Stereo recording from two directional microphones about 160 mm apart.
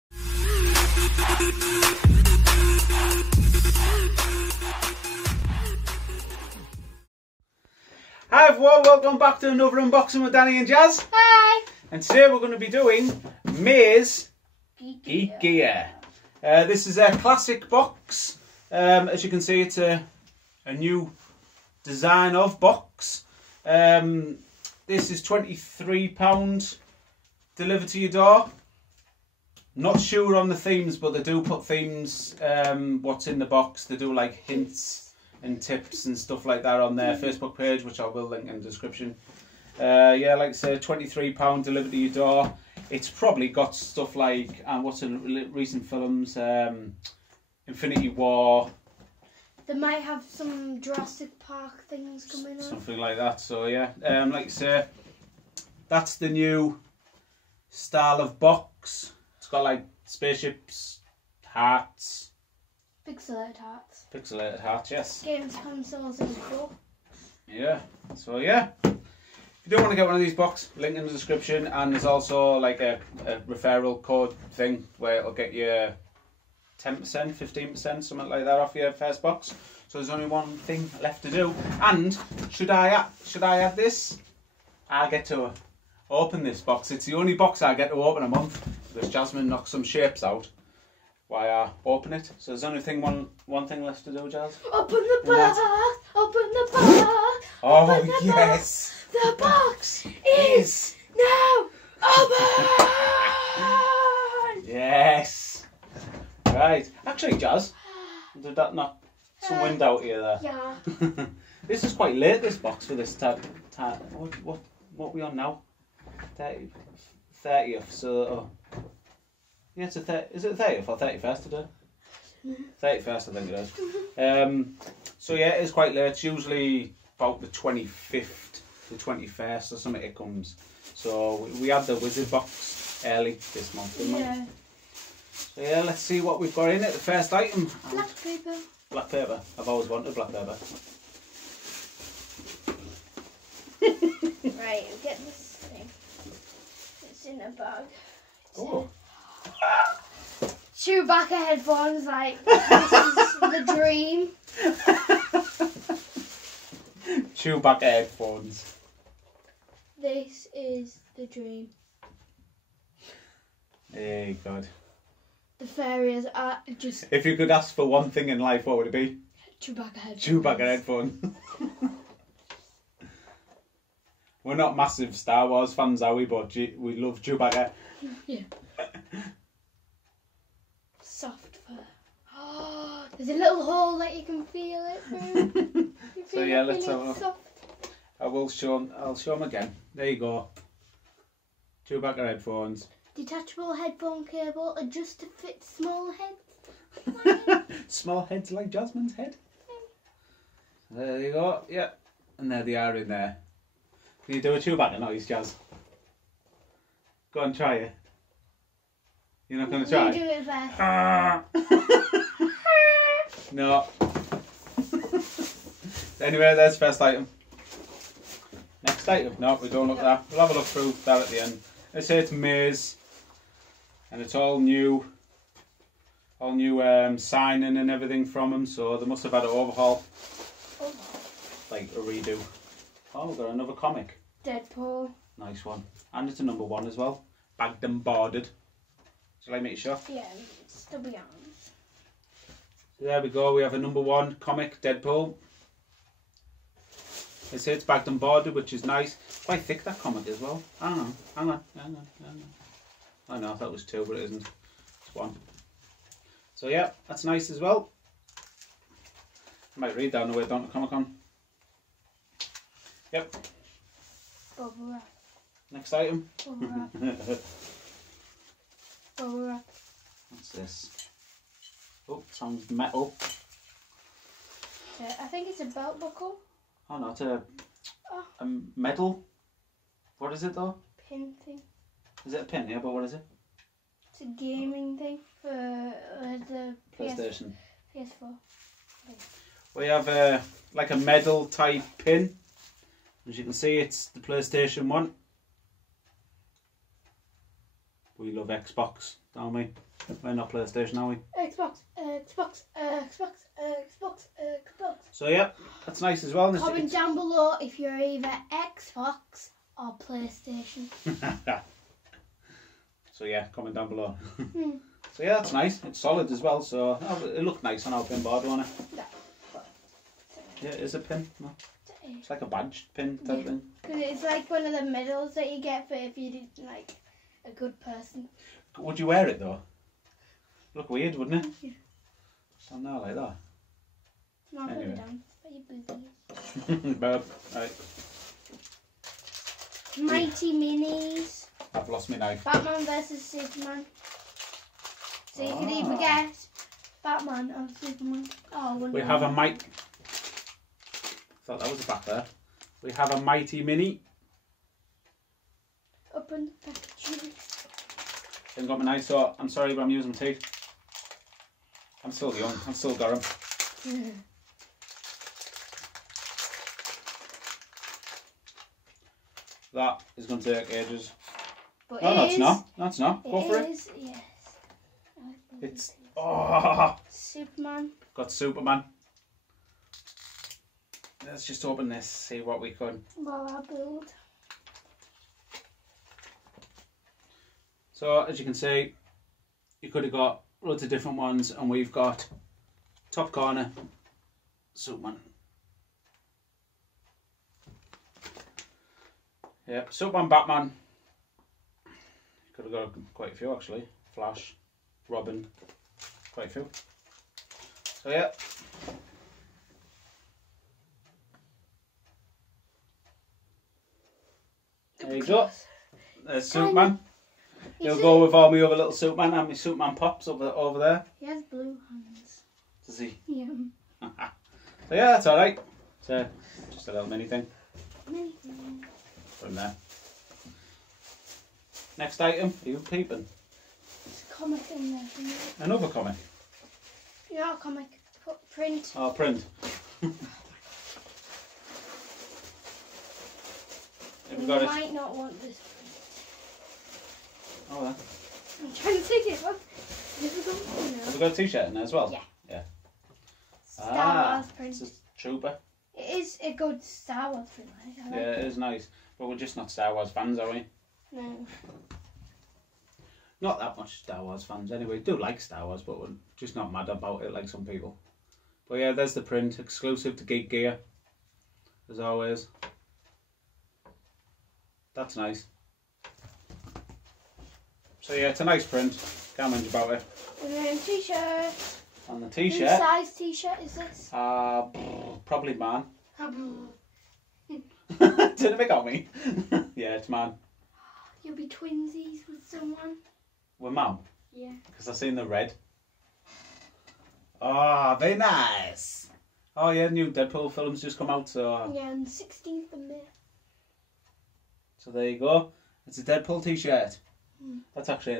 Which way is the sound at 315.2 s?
10° left (ahead or behind).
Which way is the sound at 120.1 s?
10° left (ahead or behind).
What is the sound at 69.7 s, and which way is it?
Speech, 10° left (ahead or behind).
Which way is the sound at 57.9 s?
15° left (ahead or behind).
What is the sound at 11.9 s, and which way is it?
A man's voice, 10° left (ahead or behind).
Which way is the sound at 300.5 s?
10° left (ahead or behind).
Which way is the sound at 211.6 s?
5° left (ahead or behind).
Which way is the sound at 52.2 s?
15° left (ahead or behind).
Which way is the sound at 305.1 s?
15° left (ahead or behind).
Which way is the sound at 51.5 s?
20° right (ahead or behind).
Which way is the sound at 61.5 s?
15° left (ahead or behind).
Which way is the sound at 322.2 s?
Centre (ahead or behind).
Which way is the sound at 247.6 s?
10° left (ahead or behind).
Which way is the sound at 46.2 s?
10° left (ahead or behind).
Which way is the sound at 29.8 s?
15° left (ahead or behind).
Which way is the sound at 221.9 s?
15° left (ahead or behind).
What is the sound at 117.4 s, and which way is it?
Speech, 10° left (ahead or behind).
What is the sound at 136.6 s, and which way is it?
Speech, 10° left (ahead or behind).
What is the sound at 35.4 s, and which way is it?
Speech, 15° left (ahead or behind).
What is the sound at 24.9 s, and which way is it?
Speech, 15° left (ahead or behind).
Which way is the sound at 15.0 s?
10° left (ahead or behind).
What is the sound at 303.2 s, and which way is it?
A child's voice, 20° right (ahead or behind).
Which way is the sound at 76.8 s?
10° left (ahead or behind).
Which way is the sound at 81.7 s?
10° left (ahead or behind).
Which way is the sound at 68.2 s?
10° left (ahead or behind).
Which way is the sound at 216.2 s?
10° left (ahead or behind).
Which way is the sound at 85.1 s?
10° left (ahead or behind).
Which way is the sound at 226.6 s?
15° left (ahead or behind).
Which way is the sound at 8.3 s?
10° left (ahead or behind).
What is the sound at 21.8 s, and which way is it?
A man's voice, 20° left (ahead or behind).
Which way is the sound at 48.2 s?
10° left (ahead or behind).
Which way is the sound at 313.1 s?
10° left (ahead or behind).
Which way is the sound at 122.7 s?
10° left (ahead or behind).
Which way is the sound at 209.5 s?
5° left (ahead or behind).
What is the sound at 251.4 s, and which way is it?
Speech, 10° left (ahead or behind).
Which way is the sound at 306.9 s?
20° right (ahead or behind).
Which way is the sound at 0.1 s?
Centre (ahead or behind).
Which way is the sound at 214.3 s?
10° left (ahead or behind).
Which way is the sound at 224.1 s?
10° left (ahead or behind).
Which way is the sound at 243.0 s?
10° left (ahead or behind).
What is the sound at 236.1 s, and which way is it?
Speech, 5° left (ahead or behind).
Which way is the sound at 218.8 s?
10° left (ahead or behind).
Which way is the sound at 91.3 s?
10° left (ahead or behind).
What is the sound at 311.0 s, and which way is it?
Speech, 10° left (ahead or behind).